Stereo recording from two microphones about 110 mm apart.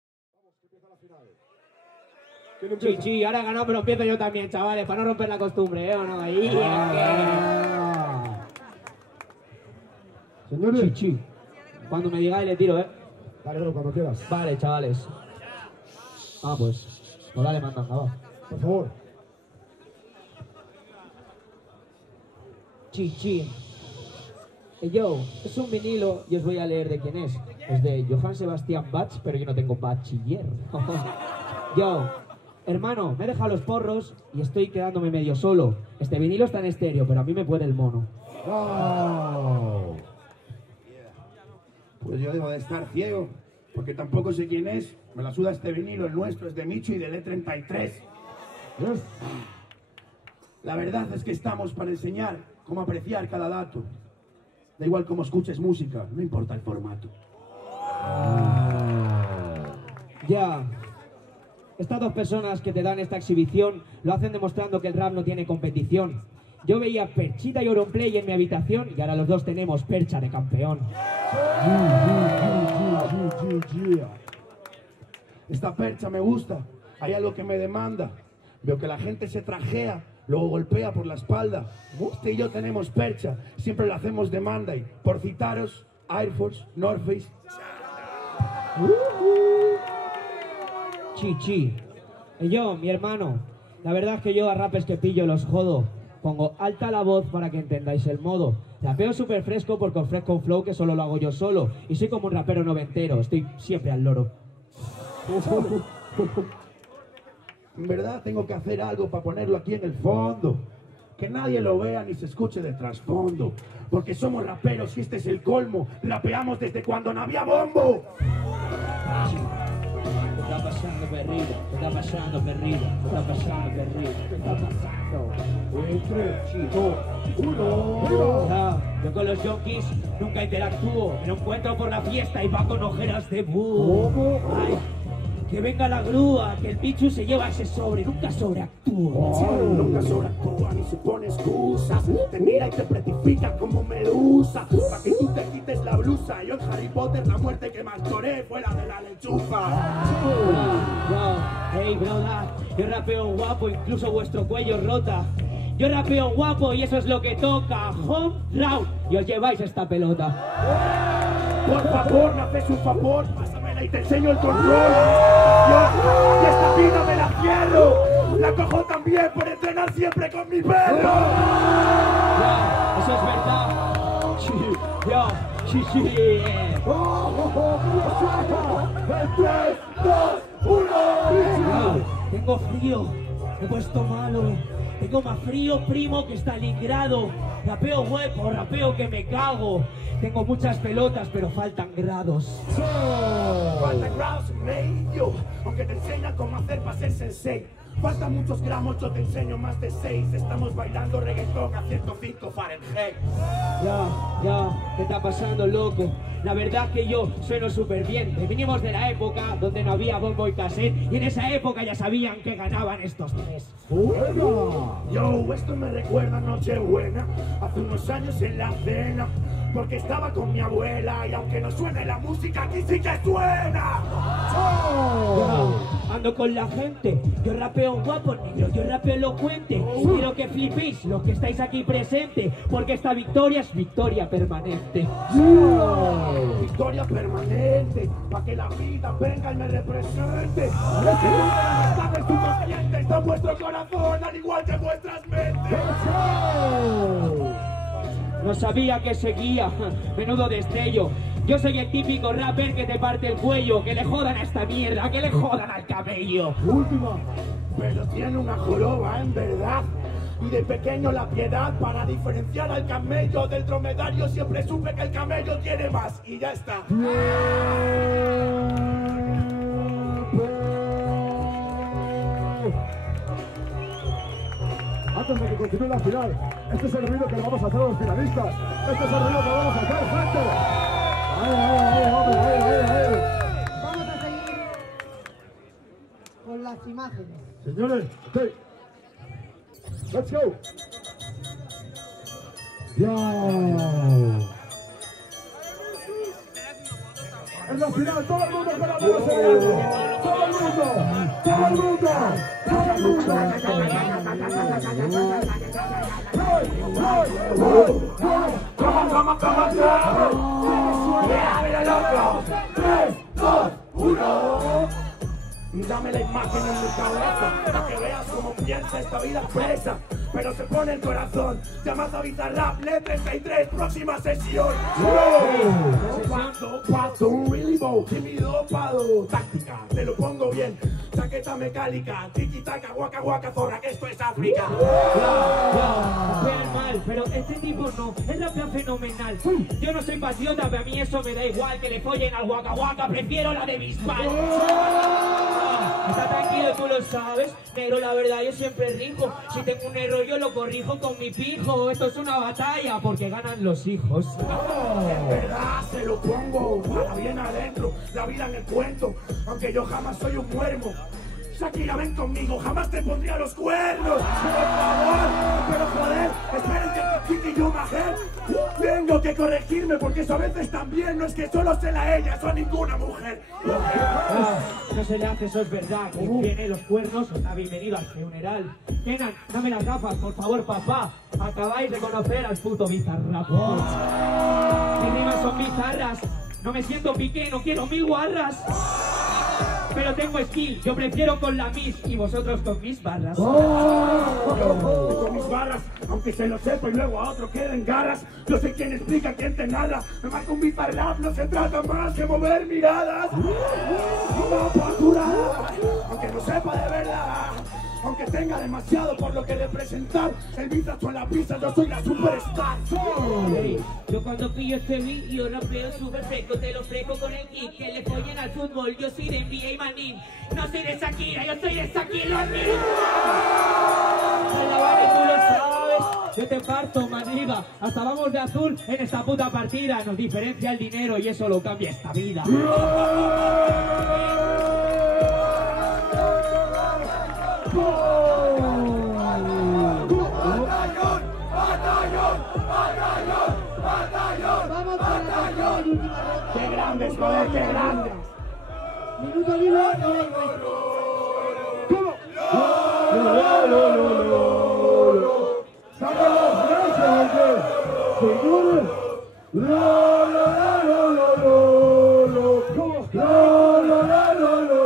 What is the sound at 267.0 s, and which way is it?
Music, 45° left (ahead or behind).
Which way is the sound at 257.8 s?
45° right (ahead or behind).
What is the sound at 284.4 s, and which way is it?
Music, centre (ahead or behind).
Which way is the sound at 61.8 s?
45° right (ahead or behind).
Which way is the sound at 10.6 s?
45° right (ahead or behind).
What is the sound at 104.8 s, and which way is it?
Basketball bounce, centre (ahead or behind).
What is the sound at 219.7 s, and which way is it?
Speech, 45° right (ahead or behind).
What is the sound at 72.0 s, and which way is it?
Music, 45° right (ahead or behind).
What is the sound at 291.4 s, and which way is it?
Music, 45° right (ahead or behind).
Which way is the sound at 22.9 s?
45° right (ahead or behind).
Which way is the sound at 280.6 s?
55° left (ahead or behind).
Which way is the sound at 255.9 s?
45° right (ahead or behind).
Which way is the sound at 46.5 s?
45° right (ahead or behind).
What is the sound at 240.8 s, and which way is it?
Speech, 35° left (ahead or behind).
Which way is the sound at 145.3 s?
40° right (ahead or behind).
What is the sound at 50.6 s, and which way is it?
A man's voice, 45° right (ahead or behind).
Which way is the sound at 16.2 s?
15° right (ahead or behind).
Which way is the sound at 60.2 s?
45° right (ahead or behind).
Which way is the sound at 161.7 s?
45° right (ahead or behind).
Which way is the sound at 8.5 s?
20° right (ahead or behind).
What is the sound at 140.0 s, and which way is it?
Music, 45° right (ahead or behind).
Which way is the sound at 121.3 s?
45° right (ahead or behind).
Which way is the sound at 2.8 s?
45° right (ahead or behind).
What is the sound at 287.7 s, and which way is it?
Speech, 35° right (ahead or behind).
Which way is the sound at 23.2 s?
45° right (ahead or behind).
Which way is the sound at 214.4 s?
45° right (ahead or behind).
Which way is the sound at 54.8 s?
45° right (ahead or behind).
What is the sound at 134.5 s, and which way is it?
Speech, 45° right (ahead or behind).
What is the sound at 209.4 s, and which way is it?
Speech, 40° right (ahead or behind).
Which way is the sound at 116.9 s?
45° right (ahead or behind).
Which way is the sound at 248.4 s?
45° right (ahead or behind).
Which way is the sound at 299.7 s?
40° left (ahead or behind).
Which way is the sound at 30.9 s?
15° right (ahead or behind).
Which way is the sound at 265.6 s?
45° right (ahead or behind).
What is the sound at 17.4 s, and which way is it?
A man's voice, 50° right (ahead or behind).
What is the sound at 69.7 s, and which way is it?
A man's voice, 45° right (ahead or behind).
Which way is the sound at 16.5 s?
15° right (ahead or behind).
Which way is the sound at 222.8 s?
35° right (ahead or behind).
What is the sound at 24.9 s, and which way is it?
A man's voice, 45° right (ahead or behind).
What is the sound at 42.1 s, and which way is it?
A man's voice, 45° right (ahead or behind).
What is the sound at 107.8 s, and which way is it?
A man's voice, 45° right (ahead or behind).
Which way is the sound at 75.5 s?
45° right (ahead or behind).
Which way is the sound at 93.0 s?
45° right (ahead or behind).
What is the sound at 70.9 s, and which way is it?
Speech, 45° left (ahead or behind).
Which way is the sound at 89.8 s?
35° left (ahead or behind).